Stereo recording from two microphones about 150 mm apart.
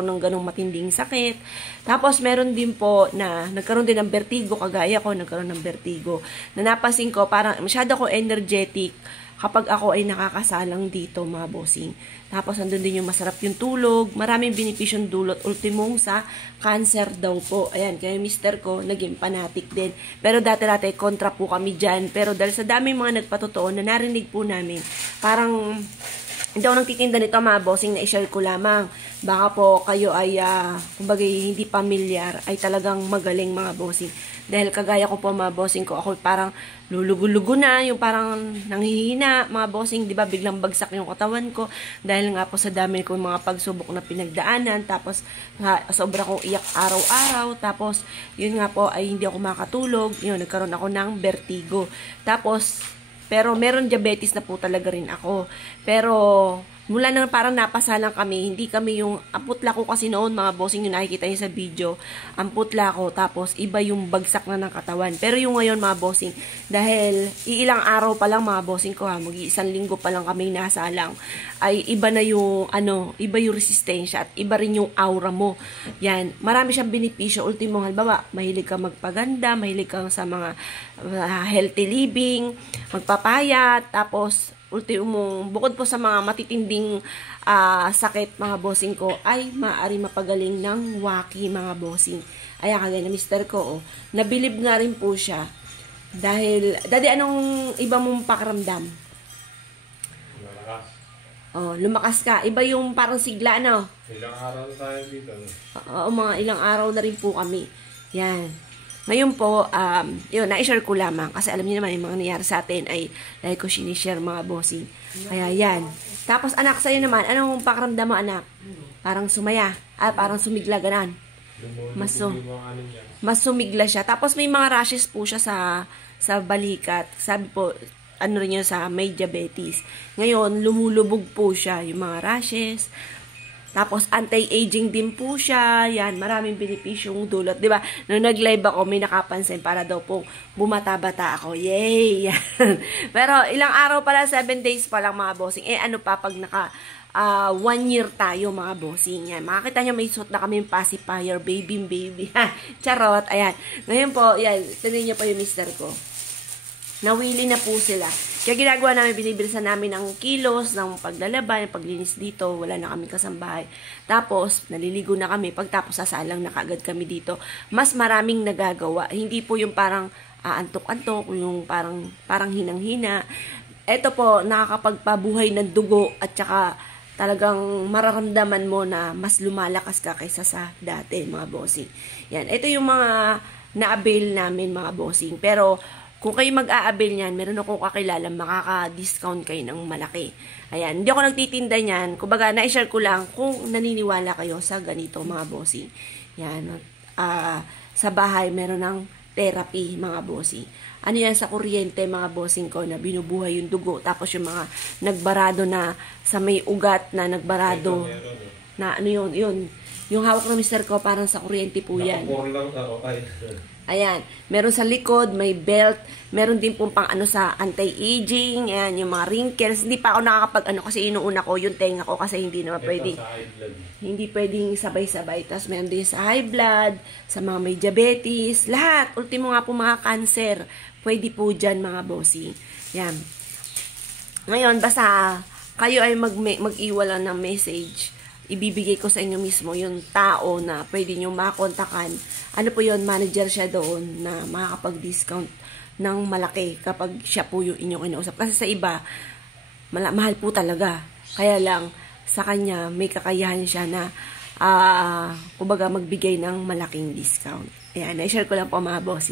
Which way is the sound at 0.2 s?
10° right (ahead or behind).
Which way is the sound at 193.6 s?
25° right (ahead or behind).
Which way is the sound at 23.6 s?
20° right (ahead or behind).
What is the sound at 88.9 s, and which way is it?
A woman's voice, 30° right (ahead or behind).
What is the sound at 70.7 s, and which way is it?
A woman's voice, 10° right (ahead or behind).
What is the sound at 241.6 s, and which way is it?
Speech, 30° right (ahead or behind).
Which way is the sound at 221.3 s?
20° left (ahead or behind).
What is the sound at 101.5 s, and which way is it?
Speech, 35° right (ahead or behind).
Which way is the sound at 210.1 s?
40° right (ahead or behind).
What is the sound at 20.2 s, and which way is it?
Speech, 10° right (ahead or behind).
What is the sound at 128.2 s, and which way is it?
A woman's voice, centre (ahead or behind).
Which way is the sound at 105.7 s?
35° right (ahead or behind).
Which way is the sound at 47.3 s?
10° right (ahead or behind).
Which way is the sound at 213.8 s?
35° right (ahead or behind).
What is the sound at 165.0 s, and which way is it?
A man's voice, 10° right (ahead or behind).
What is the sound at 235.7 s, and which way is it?
Speech, 10° right (ahead or behind).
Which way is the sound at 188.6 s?
5° right (ahead or behind).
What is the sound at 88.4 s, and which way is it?
Speech, 20° right (ahead or behind).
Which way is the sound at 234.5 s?
15° right (ahead or behind).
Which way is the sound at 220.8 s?
5° left (ahead or behind).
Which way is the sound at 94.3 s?
30° right (ahead or behind).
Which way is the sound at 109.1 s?
10° right (ahead or behind).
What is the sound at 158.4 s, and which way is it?
A woman's voice, 15° right (ahead or behind).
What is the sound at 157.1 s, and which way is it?
Speech, 25° right (ahead or behind).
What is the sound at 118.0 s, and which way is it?
A woman's voice, 20° right (ahead or behind).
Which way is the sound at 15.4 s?
20° right (ahead or behind).